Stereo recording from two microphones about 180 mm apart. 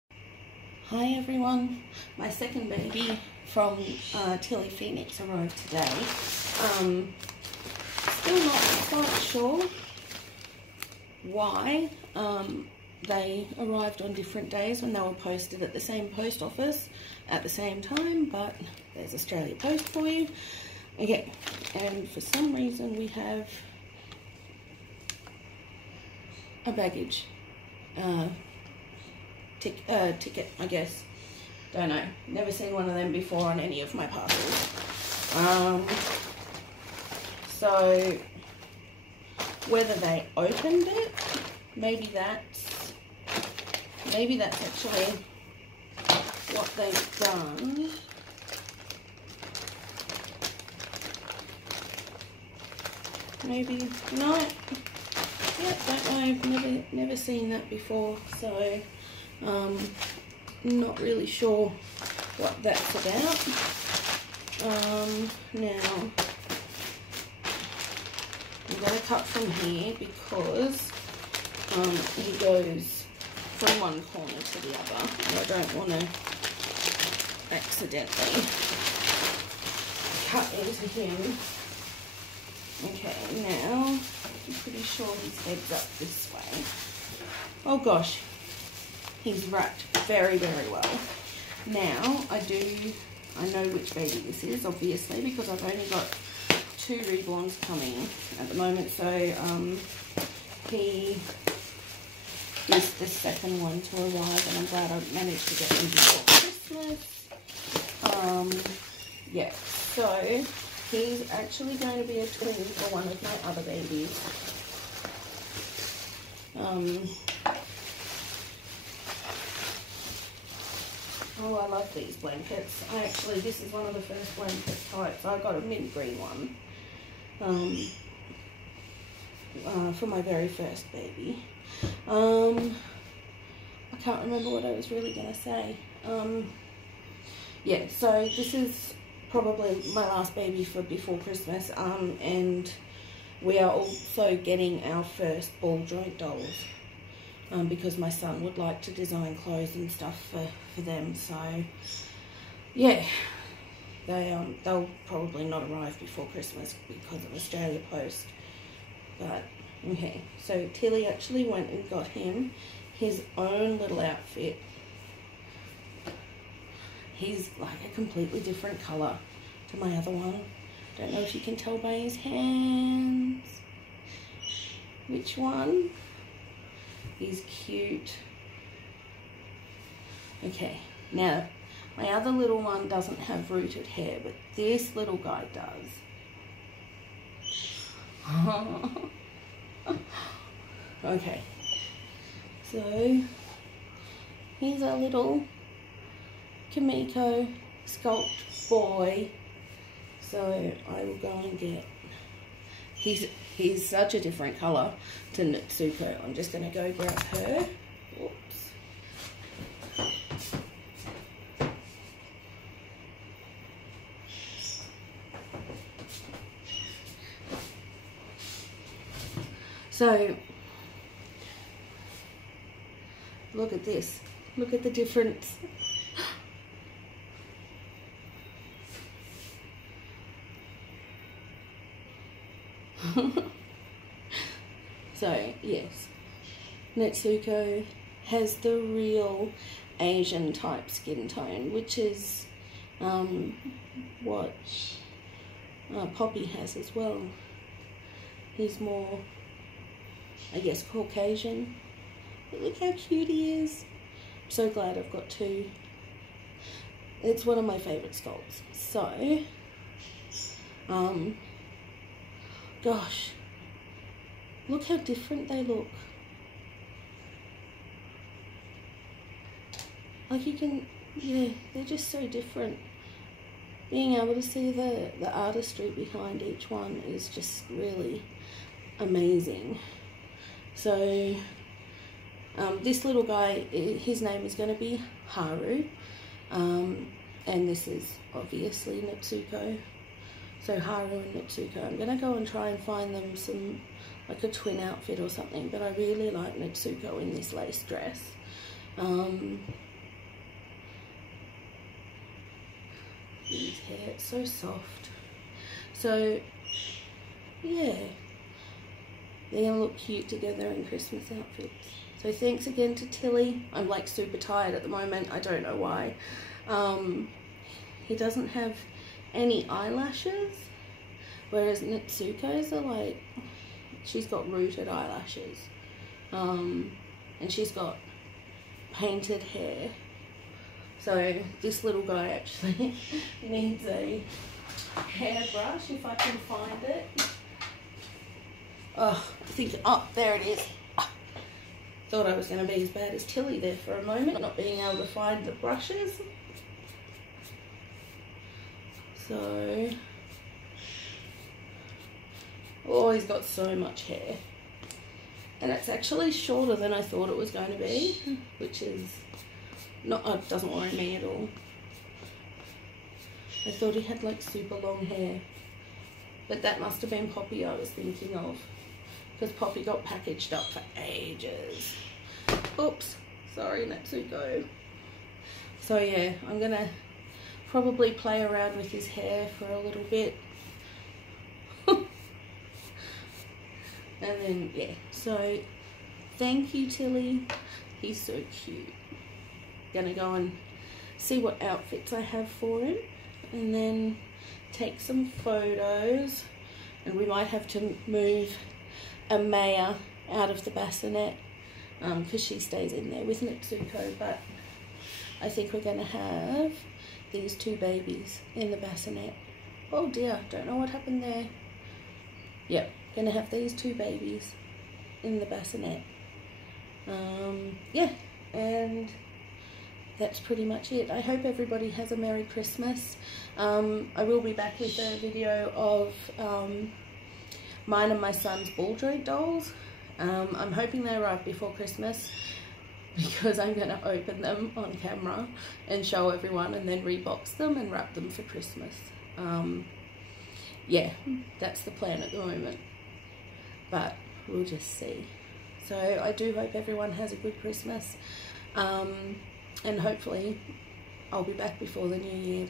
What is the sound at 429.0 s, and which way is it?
Speech, 25° right (ahead or behind).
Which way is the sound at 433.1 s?
25° right (ahead or behind).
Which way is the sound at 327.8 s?
25° right (ahead or behind).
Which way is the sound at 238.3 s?
35° right (ahead or behind).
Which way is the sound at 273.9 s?
25° right (ahead or behind).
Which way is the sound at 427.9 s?
25° right (ahead or behind).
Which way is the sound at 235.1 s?
30° right (ahead or behind).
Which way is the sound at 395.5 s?
25° right (ahead or behind).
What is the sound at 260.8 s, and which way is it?
Music, 30° right (ahead or behind).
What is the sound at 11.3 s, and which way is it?
A woman's voice, 40° right (ahead or behind).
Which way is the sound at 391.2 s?
30° right (ahead or behind).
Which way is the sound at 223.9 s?
20° right (ahead or behind).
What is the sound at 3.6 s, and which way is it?
A woman's voice, 30° right (ahead or behind).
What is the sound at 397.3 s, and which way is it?
A woman's voice, 35° right (ahead or behind).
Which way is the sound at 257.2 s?
30° right (ahead or behind).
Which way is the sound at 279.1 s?
25° right (ahead or behind).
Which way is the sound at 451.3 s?
25° right (ahead or behind).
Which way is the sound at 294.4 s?
25° right (ahead or behind).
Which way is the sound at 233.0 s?
25° right (ahead or behind).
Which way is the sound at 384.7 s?
30° right (ahead or behind).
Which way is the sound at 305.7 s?
20° right (ahead or behind).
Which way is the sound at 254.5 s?
30° right (ahead or behind).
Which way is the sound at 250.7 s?
30° right (ahead or behind).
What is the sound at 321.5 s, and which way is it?
Speech, 25° right (ahead or behind).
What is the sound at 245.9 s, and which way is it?
Speech, 30° right (ahead or behind).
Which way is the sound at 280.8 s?
30° right (ahead or behind).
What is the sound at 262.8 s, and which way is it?
A woman's voice, 30° right (ahead or behind).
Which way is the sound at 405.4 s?
25° right (ahead or behind).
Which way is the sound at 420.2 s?
25° right (ahead or behind).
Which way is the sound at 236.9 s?
30° right (ahead or behind).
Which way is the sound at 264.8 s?
25° right (ahead or behind).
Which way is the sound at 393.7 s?
35° right (ahead or behind).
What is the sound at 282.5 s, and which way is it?
A woman's voice, 30° right (ahead or behind).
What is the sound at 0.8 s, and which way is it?
A woman's voice, 35° right (ahead or behind).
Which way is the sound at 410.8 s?
20° right (ahead or behind).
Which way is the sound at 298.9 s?
25° right (ahead or behind).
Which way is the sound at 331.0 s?
20° right (ahead or behind).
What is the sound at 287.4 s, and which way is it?
Speech, 25° right (ahead or behind).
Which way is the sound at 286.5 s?
25° right (ahead or behind).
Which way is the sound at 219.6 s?
30° right (ahead or behind).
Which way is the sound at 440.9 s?
25° right (ahead or behind).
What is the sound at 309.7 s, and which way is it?
A woman's voice, 25° right (ahead or behind).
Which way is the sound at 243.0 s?
30° right (ahead or behind).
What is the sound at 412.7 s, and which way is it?
A woman's voice, 25° right (ahead or behind).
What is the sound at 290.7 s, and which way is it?
Speech, 20° right (ahead or behind).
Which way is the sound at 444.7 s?
25° right (ahead or behind).